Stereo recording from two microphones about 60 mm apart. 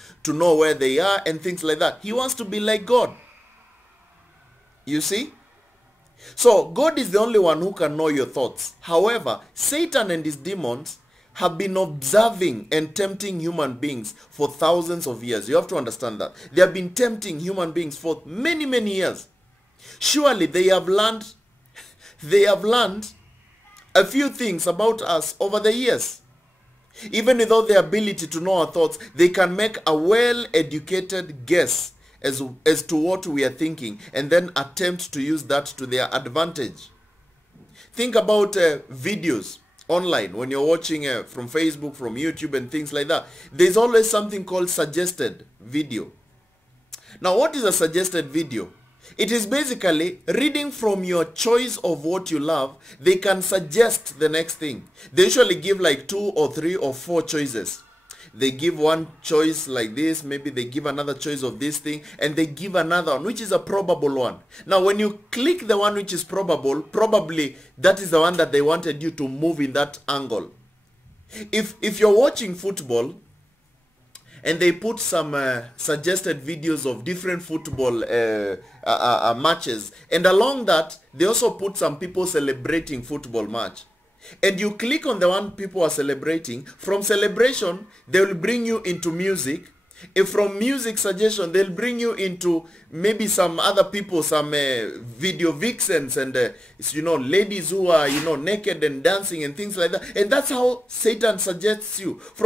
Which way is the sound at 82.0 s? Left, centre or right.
Centre.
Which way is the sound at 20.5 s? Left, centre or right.
Centre.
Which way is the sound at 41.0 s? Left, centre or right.
Centre.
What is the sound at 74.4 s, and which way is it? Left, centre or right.
Speech, centre.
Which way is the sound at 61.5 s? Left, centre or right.
Centre.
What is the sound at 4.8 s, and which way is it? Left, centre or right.
A man's voice, centre.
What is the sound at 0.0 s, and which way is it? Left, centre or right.
A man's voice, centre.